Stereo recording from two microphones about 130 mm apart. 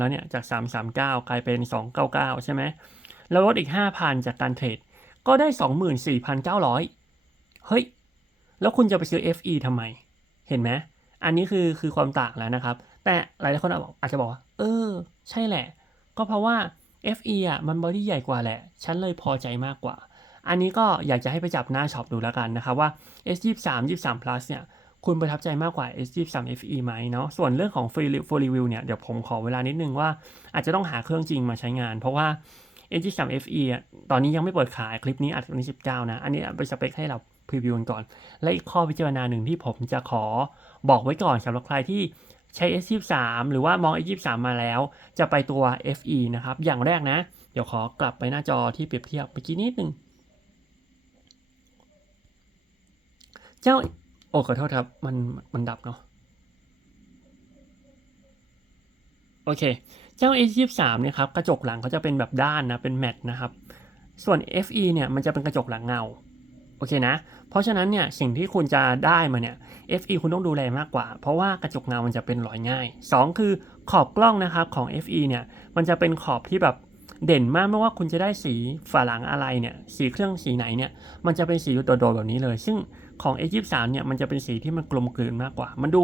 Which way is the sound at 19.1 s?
45° right (ahead or behind).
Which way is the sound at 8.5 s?
20° right (ahead or behind).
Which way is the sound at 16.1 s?
15° right (ahead or behind).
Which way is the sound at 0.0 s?
15° right (ahead or behind).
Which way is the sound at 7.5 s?
25° right (ahead or behind).